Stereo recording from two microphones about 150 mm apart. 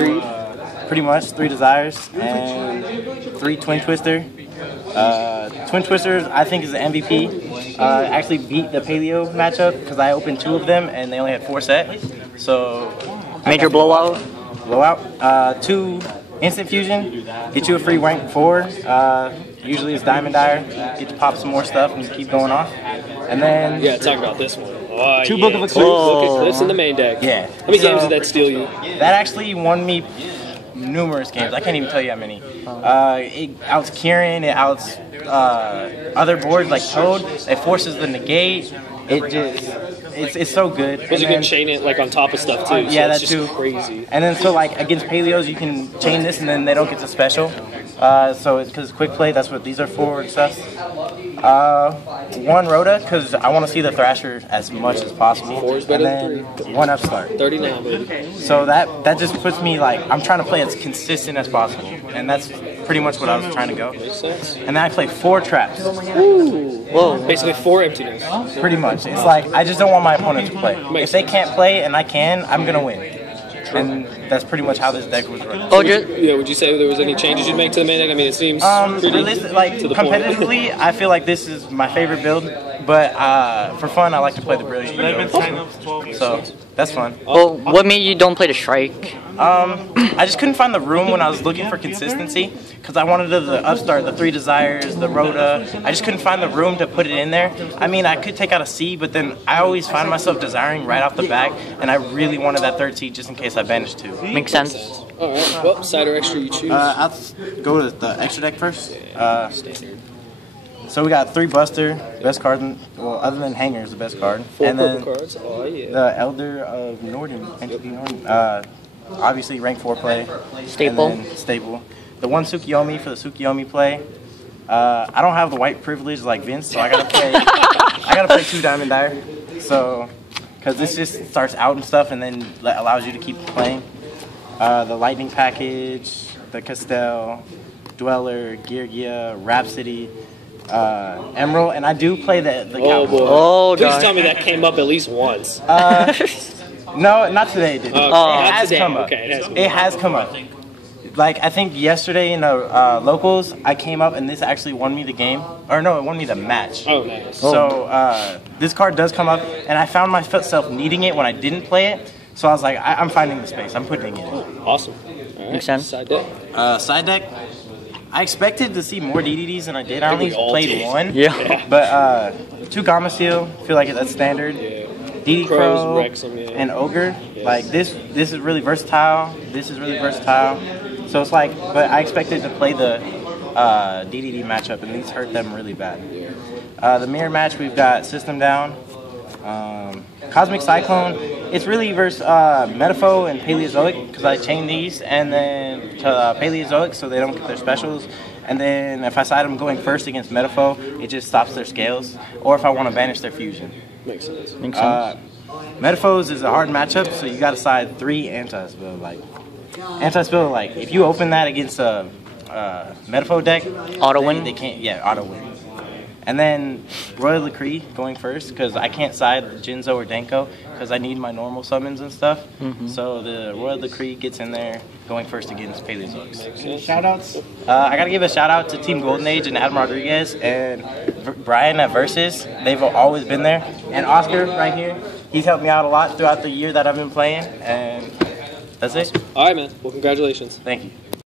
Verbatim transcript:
Uh, pretty much three desires and three twin twister. Uh, twin twisters I think is the M V P. Uh, actually beat the paleo matchup because I opened two of them and they only had four sets. So major blowout. Blowout. Uh, two instant fusion. Get you a free rank four. Uh, usually it's Diamond Dyer. Get to pop some more stuff and just keep going off. And then yeah, talk about this one. Oh, two yeah. Book of Eclipse. Book of Eclipse in the main deck. Yeah. How many so, games did that steal you? That actually won me numerous games. I can't even tell you how many. Uh, it outs Kieran. It outs uh, other boards like Toad. It forces the negate. It just it's it's so good. Because you can chain it like on top of stuff too. So yeah, that's just too crazy. And then so like against Paleos, you can chain this and then they don't get the special. Uh, so it's because quick play. That's what these are for and stuff. Uh, one Rhoda because I want to see the Thrasher as much as possible. Four is better than three. One Upstart. Thirty now, baby. So that that just puts me like I'm trying to play as consistent as possible, and that's pretty much what I was trying to go. Makes sense. And then I play four traps. Ooh. Whoa. Basically four emptiness. Pretty much. It's like I just don't want my opponent to play. If they can't play and I can, I'm gonna win. And that's pretty much how this deck was run. Oh, good. Yeah, would you say there was any changes you'd make to the main deck? I mean, it seems um, pretty like to the competitively, I feel like this is my favorite build. But uh, for fun, I like to play the Brilliant build. So that's fun. Well, what made you don't play the Strike? Um, I just couldn't find the room when I was looking for consistency because I wanted the Upstart, the Three Desires, the Rhoda. I just couldn't find the room to put it in there. I mean, I could take out a C, but then I always find myself desiring right off the back, and I really wanted that third seed just in case I banished two. Makes sense. All right. Well, side or extra you choose? Uh, I'll go with the extra deck first. Uh, Standard. So we got three Buster, best card, well, other than Hanger is the best card. Four and then cards. Oh, yeah. The Elder of Norden, Entity Norden. Uh, obviously rank four play. Staple. Staple. The one Tsukiyomi for the Tsukiyomi play. Uh, I don't have the white privilege like Vince, so I gotta play. I gotta play two Diamond Dyer. So, because this just starts out and stuff, and then allows you to keep playing. Uh, the Lightning Package, the Castell, Dweller, Geargia, Rhapsody. Uh, Emerald, and I do play the, the oh, boy. Oh, Please God. tell me that came up at least once. Uh, no, not today, did it? Okay. Oh, it has today. come up. Okay, it has come, it has come up. Like, I think yesterday in the uh, locals, I came up and this actually won me the game. Or no, it won me the match. Oh, nice. So, uh, this card does come up, and I found myself needing it when I didn't play it. So I was like, I I'm finding the space. I'm putting it in. Awesome. All right. Makes sense. Side deck. Uh, side deck. I expected to see more D D Ds than I did. I only played did. one. Yeah. But uh, two Gamma Seal, feel like that's standard. Yeah. D D Crow Wrexham, yeah. and Ogre. Yeah. Like this, this is really versatile. This is really versatile. So it's like, but I expected to play the uh, D D D matchup, and these hurt them really bad. Yeah. Uh, the mirror match, we've got System Down, um, Cosmic Cyclone. It's really versus uh, Metapho and Paleozoic because I chain these and then to uh, Paleozoic so they don't get their specials. And then if I side them going first against Metapho, it just stops their scales. Or if I want to banish their fusion. Makes sense. Makes sense. Uh, Metaphos is a hard matchup, so you got to side three anti-spell. Like anti-spell, like if you open that against a uh, Metapho deck, auto win. They, they can't. Yeah, auto win. And then Royal Decree going first because I can't side Jinzo or Denko because I need my normal summons and stuff. Mm-hmm. So the Royal Decree gets in there going first against Paleozoics. Shout outs? Uh, I got to give a shout out to Team Golden Age and Adam Rodriguez and v Brian at Versus. They've always been there. And Oscar right here. He's helped me out a lot throughout the year that I've been playing. And that's it. All right, man. Well, congratulations. Thank you.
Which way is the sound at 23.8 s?
50° right (ahead or behind).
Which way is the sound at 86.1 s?
Centre (ahead or behind).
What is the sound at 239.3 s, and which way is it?
A man's voice, 45° right (ahead or behind).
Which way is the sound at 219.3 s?
5° right (ahead or behind).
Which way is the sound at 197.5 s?
Centre (ahead or behind).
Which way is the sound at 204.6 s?
Centre (ahead or behind).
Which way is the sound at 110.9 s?
25° left (ahead or behind).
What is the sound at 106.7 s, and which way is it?
Speech, 30° left (ahead or behind).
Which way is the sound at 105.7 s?
45° right (ahead or behind).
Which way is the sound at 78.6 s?
5° right (ahead or behind).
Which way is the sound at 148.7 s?
60° right (ahead or behind).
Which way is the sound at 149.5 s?
10° left (ahead or behind).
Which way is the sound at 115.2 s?
50° right (ahead or behind).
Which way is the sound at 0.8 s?
20° left (ahead or behind).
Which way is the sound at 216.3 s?
5° left (ahead or behind).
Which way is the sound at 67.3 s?
50° right (ahead or behind).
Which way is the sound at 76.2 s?
50° right (ahead or behind).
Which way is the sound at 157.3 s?
Centre (ahead or behind).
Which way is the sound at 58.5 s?
15° left (ahead or behind).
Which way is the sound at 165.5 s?
50° right (ahead or behind).